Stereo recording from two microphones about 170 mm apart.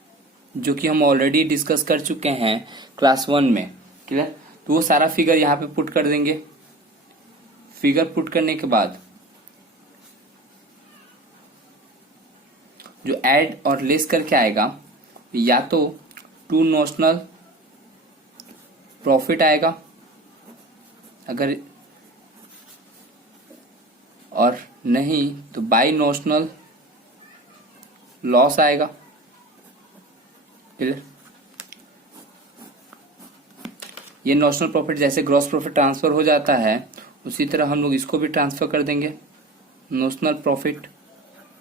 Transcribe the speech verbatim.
जो कि हम ऑलरेडी डिस्कस कर चुके हैं क्लास वन में, क्लियर। तो वो सारा फिगर यहाँ पे पुट कर देंगे। फिगर पुट करने के बाद जो ऐड और लेस करके आएगा, या तो टू नोशनल प्रॉफिट आएगा अगर, और नहीं तो बाई नोशनल लॉस आएगा, क्लियर। ये नोशनल प्रॉफिट जैसे ग्रॉस प्रॉफिट ट्रांसफर हो जाता है, उसी तरह हम लोग इसको भी ट्रांसफर कर देंगे नोशनल प्रॉफिट।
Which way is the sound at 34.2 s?
60° right (ahead or behind).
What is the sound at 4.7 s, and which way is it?
Speech, 55° right (ahead or behind).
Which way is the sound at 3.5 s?
50° right (ahead or behind).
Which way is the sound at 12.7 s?
60° right (ahead or behind).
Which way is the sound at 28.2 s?
60° right (ahead or behind).